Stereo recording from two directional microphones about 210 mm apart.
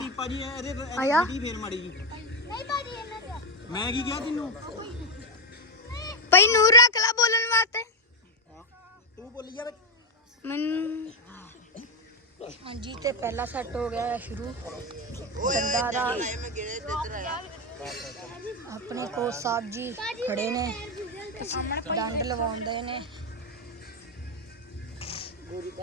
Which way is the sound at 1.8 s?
55° left (ahead or behind).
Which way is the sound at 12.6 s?
25° right (ahead or behind).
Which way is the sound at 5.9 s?
15° left (ahead or behind).